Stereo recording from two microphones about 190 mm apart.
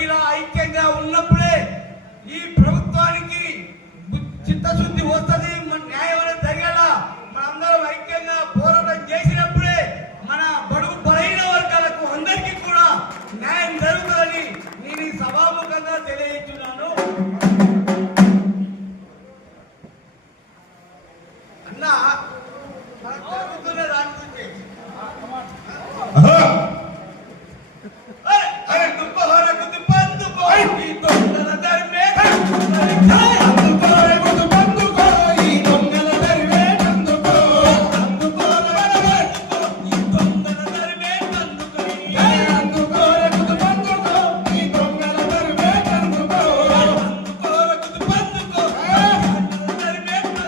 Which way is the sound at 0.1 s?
60° left (ahead or behind).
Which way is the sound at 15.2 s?
55° left (ahead or behind).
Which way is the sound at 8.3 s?
60° left (ahead or behind).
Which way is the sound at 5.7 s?
55° left (ahead or behind).